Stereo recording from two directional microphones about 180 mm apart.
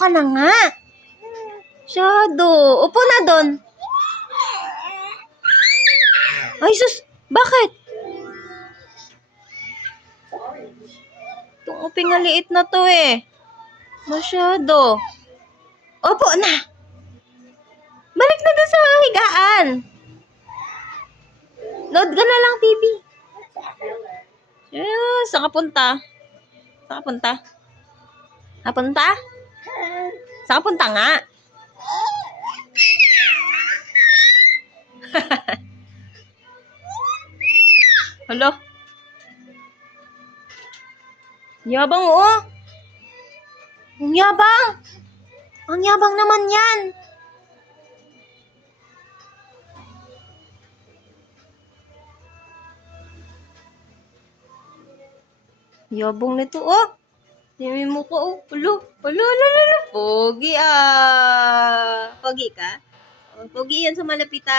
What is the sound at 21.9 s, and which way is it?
Music, 10° right (ahead or behind).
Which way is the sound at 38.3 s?
5° left (ahead or behind).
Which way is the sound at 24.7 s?
Centre (ahead or behind).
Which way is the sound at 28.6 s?
Centre (ahead or behind).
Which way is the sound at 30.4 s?
5° right (ahead or behind).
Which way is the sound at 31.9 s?
25° right (ahead or behind).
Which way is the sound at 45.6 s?
10° left (ahead or behind).